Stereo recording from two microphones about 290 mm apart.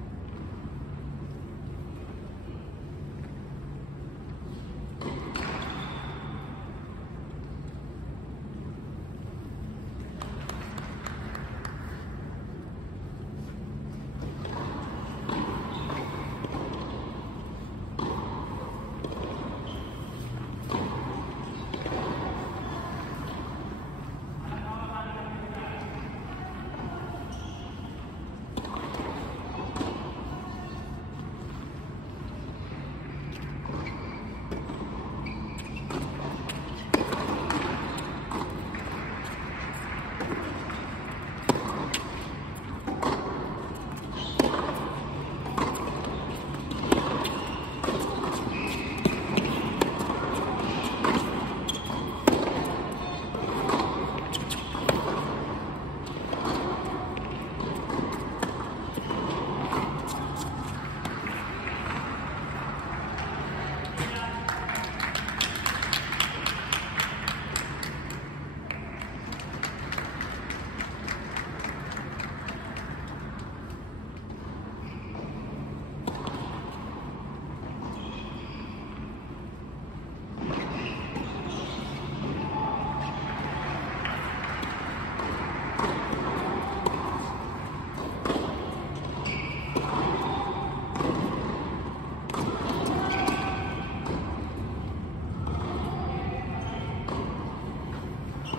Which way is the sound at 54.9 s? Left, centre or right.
Centre.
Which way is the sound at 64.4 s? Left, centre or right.
Centre.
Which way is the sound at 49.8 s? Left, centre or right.
Centre.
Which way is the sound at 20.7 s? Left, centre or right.
Centre.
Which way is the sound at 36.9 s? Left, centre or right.
Centre.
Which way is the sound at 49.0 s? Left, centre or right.
Centre.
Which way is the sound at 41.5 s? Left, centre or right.
Centre.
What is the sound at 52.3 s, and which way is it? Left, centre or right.
Fireworks, centre.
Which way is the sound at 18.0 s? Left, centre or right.
Centre.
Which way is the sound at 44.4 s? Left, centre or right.
Centre.